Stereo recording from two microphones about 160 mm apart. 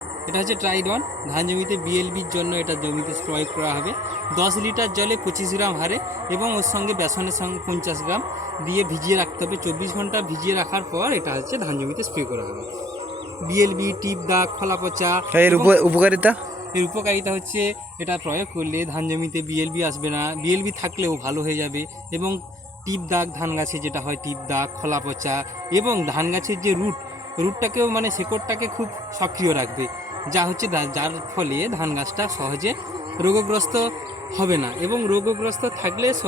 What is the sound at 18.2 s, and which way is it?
Speech, 15° right (ahead or behind).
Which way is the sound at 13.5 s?
20° right (ahead or behind).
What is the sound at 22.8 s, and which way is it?
Speech, 15° right (ahead or behind).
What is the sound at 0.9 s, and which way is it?
Speech, 15° right (ahead or behind).